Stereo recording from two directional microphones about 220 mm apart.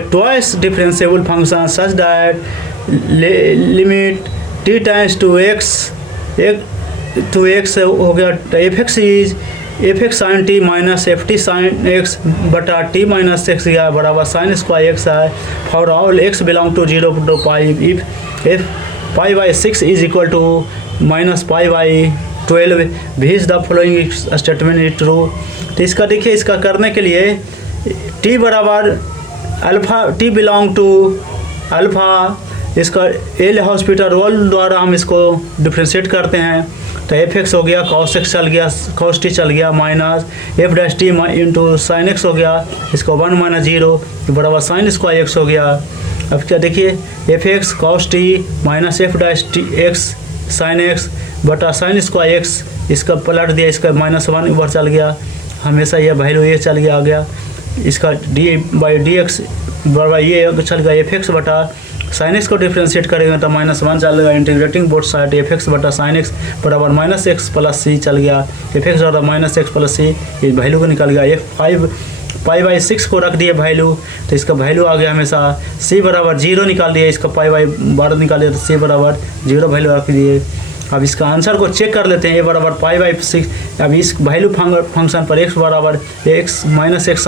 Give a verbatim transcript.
twice differentiable function such that li limit t times to x, x to x हो गया f(x) is f(x) sin t minus ft sin x बटा t minus x या बराबर sin square x है for all x belong to zero to pi if f pi by six is equal to minus pi by twelve is the following statement is true। तो इसका देखिए, इसका करने के लिए t बराबर alpha t belong to alpha, इसका L hospital role द्वारा हम इसको डिफ्रेंशिएट करते हैं। तो एफ एक्स हो गया, कॉस एक्स चल गया, कॉस टी चल गया, minus F dash T into sine x हो गया, इसको वन माइनस जीरो बराबर साइन स्क्वायर एक्स हो गया। अब क्या देखिए, F x cos T minus F dash T x sine x बटा साइन स्क्वायर एक्स, इसका पलट दिया, इसका माइनस वन ऊपर चल गया, हमेशा यह वैल्यू ये चल गया आ गया, इसका डी बाई डी एक्स बराबर ये चल गया एफ एक्स बटा साइन एक्स को डिफ्रेंशिएट करेंगे तो माइनस वन चलेगा, integrating both side F x बटा साइन एक्स बराबर माइनस एक्स प्लस सी चल गया, एफ एक्स बराबर माइनस एक्स प्लस सी, ये वैल्यू को निकल गया। F five pi by six को रख दिया वैल्यू, तो इसका वैल्यू आ गया हमेशा सी बराबर जीरो निकाल दिया, इसका पाई बाई बारह निकाल दिया तो सी बराबर जीरो वैल्यू रख दिए। अब इसका आंसर को चेक कर लेते हैं, ए बराबर पाई बाई सिक्स, अब इस वैल्यू फंक्शन पर एक्स बराबर एक्स माइनस एक्स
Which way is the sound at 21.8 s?
50° right (ahead or behind).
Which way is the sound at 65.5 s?
50° right (ahead or behind).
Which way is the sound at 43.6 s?
50° right (ahead or behind).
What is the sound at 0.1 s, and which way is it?
A man's voice, 45° right (ahead or behind).